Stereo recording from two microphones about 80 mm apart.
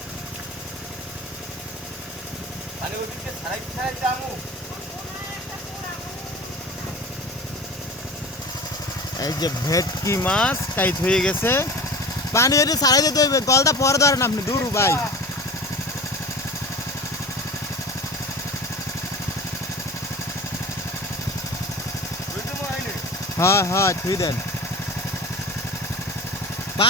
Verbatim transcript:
মানে ওদিকে ছাড়াই ছাড়াই যামু। এই যে ভেটকি মাছ টাইট হয়ে গেছে, পানি যদি ছাড়াই দিতে হইবে, গলটা পরে ধরেন আপনি দূর ভাই। হ্যাঁ হ্যাঁ থুই দেন।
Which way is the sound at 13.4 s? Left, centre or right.
Left.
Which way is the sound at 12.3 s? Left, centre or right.
Left.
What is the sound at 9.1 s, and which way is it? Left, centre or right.
Speech, left.